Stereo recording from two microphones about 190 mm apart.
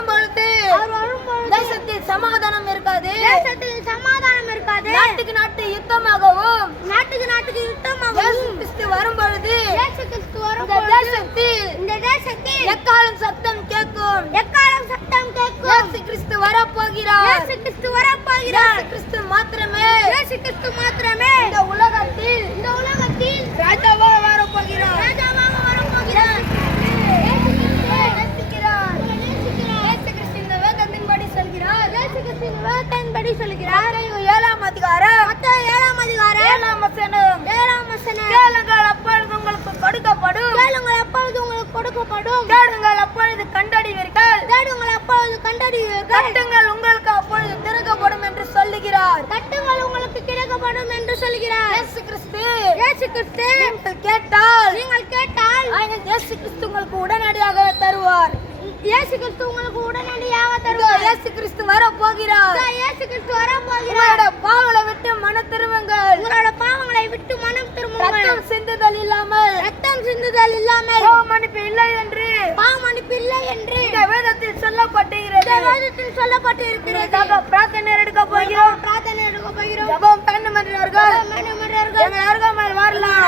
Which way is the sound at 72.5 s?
10° left (ahead or behind).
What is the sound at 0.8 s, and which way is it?
Baby cry, 10° left (ahead or behind).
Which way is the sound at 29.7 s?
30° right (ahead or behind).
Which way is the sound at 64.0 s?
5° right (ahead or behind).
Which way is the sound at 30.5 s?
45° right (ahead or behind).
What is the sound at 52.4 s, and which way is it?
A child's voice, 10° right (ahead or behind).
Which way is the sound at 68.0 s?
5° right (ahead or behind).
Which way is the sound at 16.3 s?
5° right (ahead or behind).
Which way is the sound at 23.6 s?
40° left (ahead or behind).